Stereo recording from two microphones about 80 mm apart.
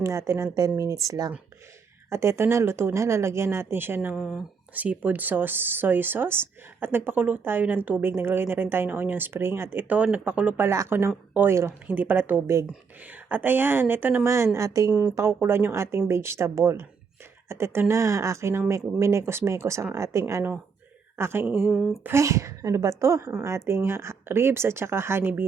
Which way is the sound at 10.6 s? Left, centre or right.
Right.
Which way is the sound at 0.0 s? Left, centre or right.
Right.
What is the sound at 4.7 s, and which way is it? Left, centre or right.
Speech, centre.